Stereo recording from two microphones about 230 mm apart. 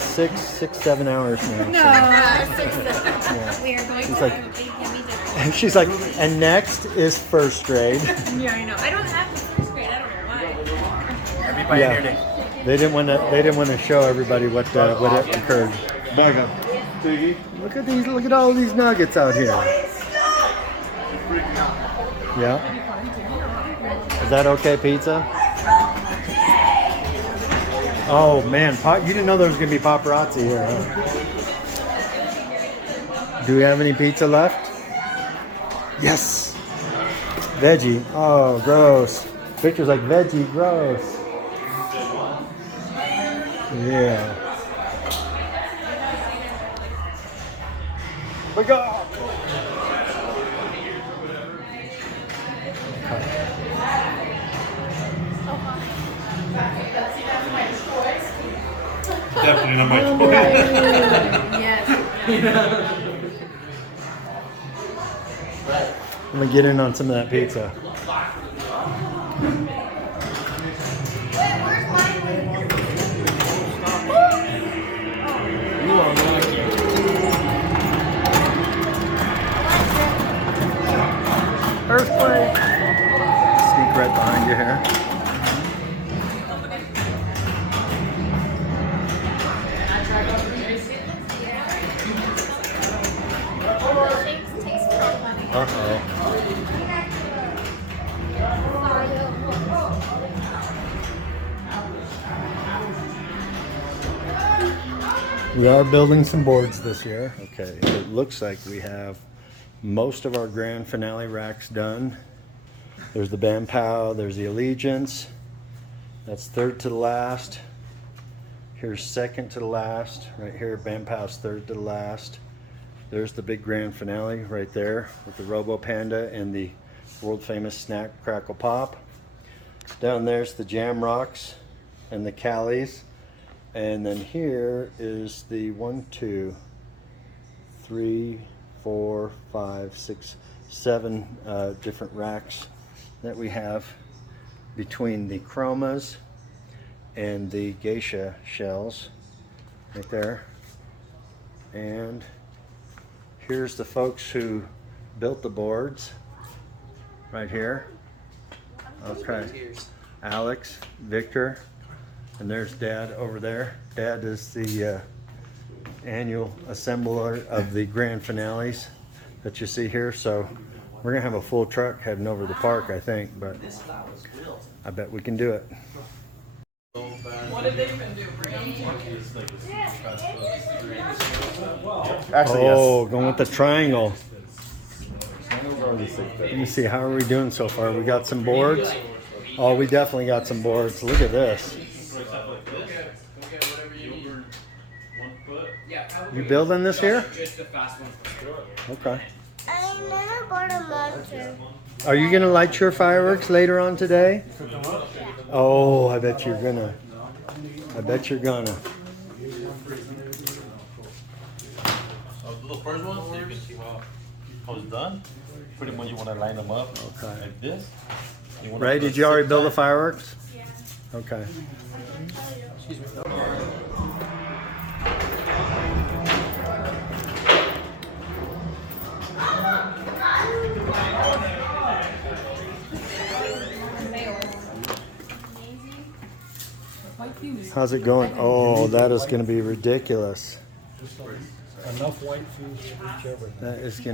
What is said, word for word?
Six, six, seven hours now. No, so. six, seven. Yeah. We are going she's to like, have a big yummy dinner. She's like, and next is first grade. Yeah, I know. I don't have the first grade. I don't know why. Everybody yeah. here. They didn't want to. They didn't want to show everybody what uh, what it occurred. Look at these. Look at all these nuggets out here. Yeah. Is that okay, pizza? Oh man, you didn't know there was gonna be paparazzi here, huh? Do we have any pizza left? Yes. Veggie. Oh, gross. Victor's like veggie, gross. Yeah. But go. Definitely not my toy. Yes. I'm gonna get in on some of that pizza. You are lucky. Earthquake. Sneak right behind you here. Uh-oh. We are building some boards this year. Okay, it looks like we have most of our grand finale racks done. There's the Bam Pow, there's the Allegiance. That's third to the last. Here's second to the last. Right here, Bam Pow's third to the last. There's the big grand finale right there with the Robo Panda and the world famous Snack Crackle Pop. Down there's the Jam Rocks and the Callies. And then here is the one, two, three, four, five, six, seven uh, different racks that we have between the Chromas and the Geisha shells right there. And here's the folks who built the boards right here. Okay. Alex, Victor, and there's Dad over there. Dad is the uh, annual assembler of the grand finales that you see here. So we're gonna have a full truck heading over the park, I think, but I bet we can do it. What did they even do? Bring them to Actually, oh, yes. Going with the triangle. Let me see, how are we doing so far? We got some boards. Oh, we definitely got some boards. Look at this. You building this here? Okay. I never bought a monster. Are you gonna light your fireworks later on today? Oh, I bet you're gonna. I bet you're gonna. Oh, the first one, I was done. Pretty much you want to line them up okay. like this. Ray, did you already build the fireworks? Yeah. Okay. Excuse me. How's it going? Oh, that is going to be ridiculous. Enough white fuse to reach everything. That is going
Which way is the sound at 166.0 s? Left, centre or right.
Centre.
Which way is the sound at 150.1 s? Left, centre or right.
Centre.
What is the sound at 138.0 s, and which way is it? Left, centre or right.
Speech, centre.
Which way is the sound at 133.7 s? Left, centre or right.
Centre.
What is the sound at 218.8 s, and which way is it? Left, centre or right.
Speech, centre.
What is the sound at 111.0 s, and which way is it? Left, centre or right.
Speech, centre.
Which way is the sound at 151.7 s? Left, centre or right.
Centre.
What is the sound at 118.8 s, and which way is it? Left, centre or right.
Speech, centre.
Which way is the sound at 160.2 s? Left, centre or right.
Centre.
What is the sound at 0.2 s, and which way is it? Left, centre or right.
Speech, centre.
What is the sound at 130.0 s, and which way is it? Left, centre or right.
Speech, centre.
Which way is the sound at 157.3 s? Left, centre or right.
Centre.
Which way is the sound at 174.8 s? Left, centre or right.
Centre.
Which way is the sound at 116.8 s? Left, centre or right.
Centre.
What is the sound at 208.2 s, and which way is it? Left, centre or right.
Speech, centre.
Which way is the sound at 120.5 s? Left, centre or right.
Centre.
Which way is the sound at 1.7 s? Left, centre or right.
Right.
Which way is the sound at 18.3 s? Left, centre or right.
Centre.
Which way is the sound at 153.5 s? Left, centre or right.
Centre.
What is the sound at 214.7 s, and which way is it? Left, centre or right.
Speech, centre.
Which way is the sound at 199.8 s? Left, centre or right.
Left.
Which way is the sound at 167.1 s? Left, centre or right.
Centre.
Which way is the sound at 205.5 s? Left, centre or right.
Centre.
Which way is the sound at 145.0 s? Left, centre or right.
Centre.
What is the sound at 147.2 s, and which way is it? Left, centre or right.
Speech, centre.